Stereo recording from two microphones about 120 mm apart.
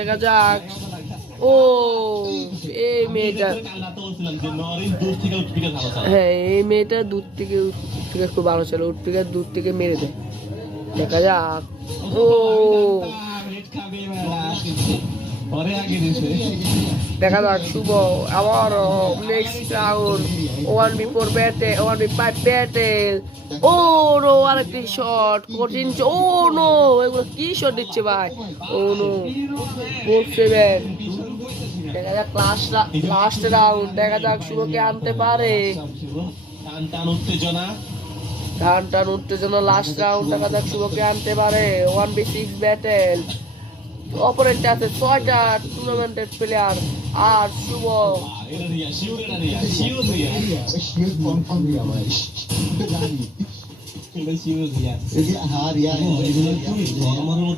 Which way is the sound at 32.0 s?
45° right (ahead or behind).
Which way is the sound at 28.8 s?
50° right (ahead or behind).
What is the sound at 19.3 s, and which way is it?
Speech, 20° right (ahead or behind).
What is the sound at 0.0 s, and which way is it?
Speech, 60° right (ahead or behind).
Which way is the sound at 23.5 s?
35° right (ahead or behind).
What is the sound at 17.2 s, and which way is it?
Speech, 15° right (ahead or behind).